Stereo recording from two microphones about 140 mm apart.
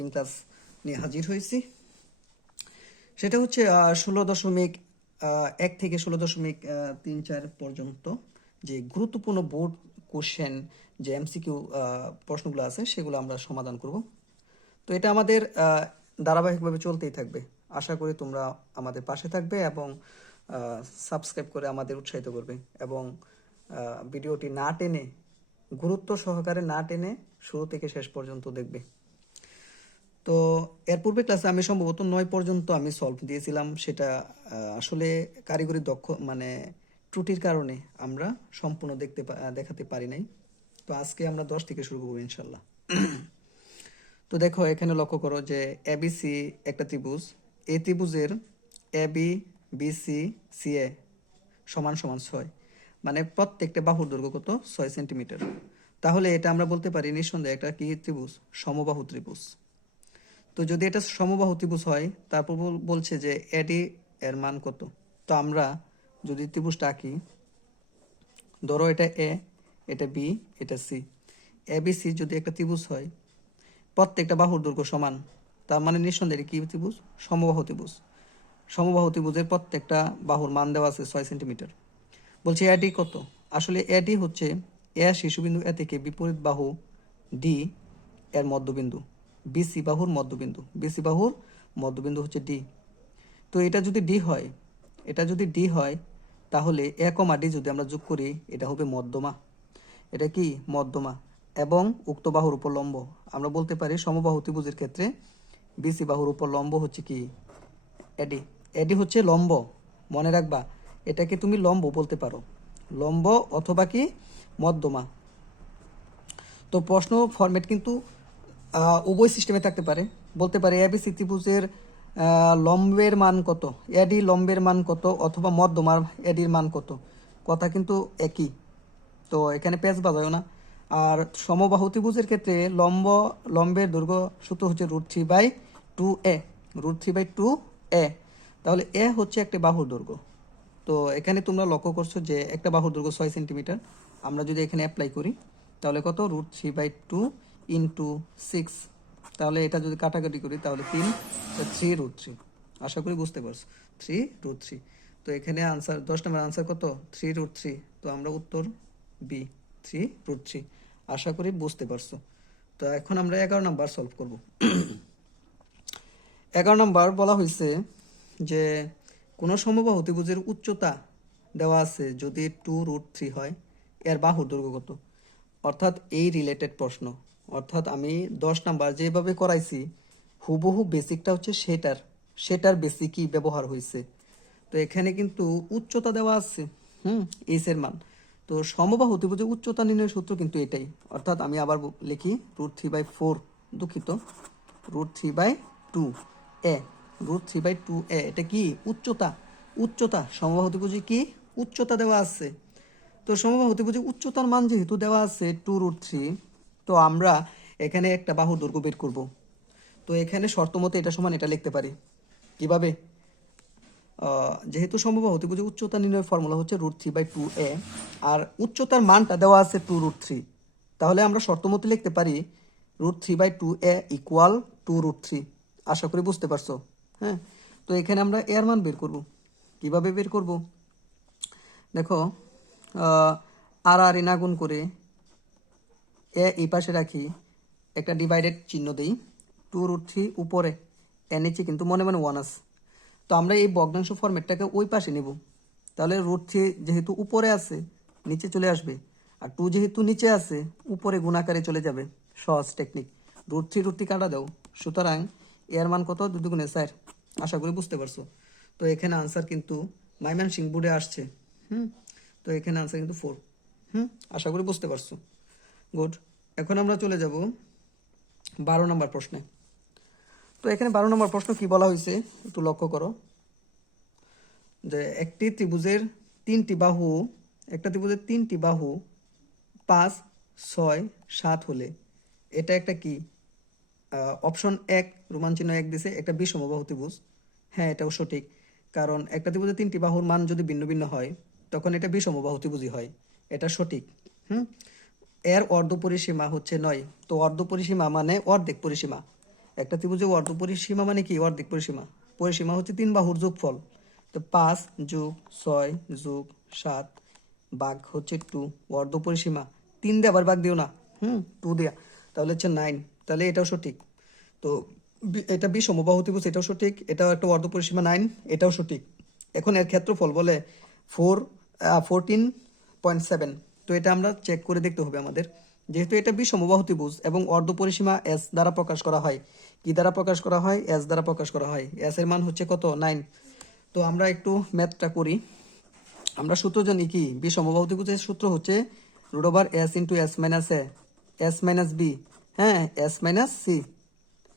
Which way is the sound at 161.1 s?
40° left (ahead or behind).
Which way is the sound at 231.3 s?
25° left (ahead or behind).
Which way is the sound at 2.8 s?
70° left (ahead or behind).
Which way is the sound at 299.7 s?
35° left (ahead or behind).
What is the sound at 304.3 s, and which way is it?
Speech, 40° left (ahead or behind).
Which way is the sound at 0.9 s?
90° left.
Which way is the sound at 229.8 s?
25° left (ahead or behind).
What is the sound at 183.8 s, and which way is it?
Speech, 35° left (ahead or behind).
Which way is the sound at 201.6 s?
65° left (ahead or behind).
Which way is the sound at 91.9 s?
45° left (ahead or behind).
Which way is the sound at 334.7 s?
35° left (ahead or behind).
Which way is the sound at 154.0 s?
70° left (ahead or behind).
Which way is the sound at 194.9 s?
25° left (ahead or behind).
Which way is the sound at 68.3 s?
45° left (ahead or behind).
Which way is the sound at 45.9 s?
65° left (ahead or behind).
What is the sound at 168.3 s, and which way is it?
Speech, 50° left (ahead or behind).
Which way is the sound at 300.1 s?
55° left (ahead or behind).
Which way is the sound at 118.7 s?
35° left (ahead or behind).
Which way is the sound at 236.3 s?
25° left (ahead or behind).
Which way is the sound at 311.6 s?
15° left (ahead or behind).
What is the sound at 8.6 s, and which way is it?
Speech, 50° left (ahead or behind).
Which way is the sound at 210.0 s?
65° left (ahead or behind).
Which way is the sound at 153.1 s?
55° left (ahead or behind).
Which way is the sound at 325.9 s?
50° left (ahead or behind).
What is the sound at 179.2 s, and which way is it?
Speech, 30° left (ahead or behind).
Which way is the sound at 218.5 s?
50° left (ahead or behind).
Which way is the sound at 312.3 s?
40° left (ahead or behind).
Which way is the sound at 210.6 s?
35° left (ahead or behind).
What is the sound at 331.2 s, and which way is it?
Speech, 50° left (ahead or behind).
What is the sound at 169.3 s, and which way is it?
A man's voice, 75° left (ahead or behind).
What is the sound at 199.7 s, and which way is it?
Speech, 50° left (ahead or behind).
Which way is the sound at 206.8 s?
25° left (ahead or behind).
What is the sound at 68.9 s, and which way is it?
A man's voice, 40° left (ahead or behind).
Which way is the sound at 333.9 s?
65° left (ahead or behind).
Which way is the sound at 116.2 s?
40° left (ahead or behind).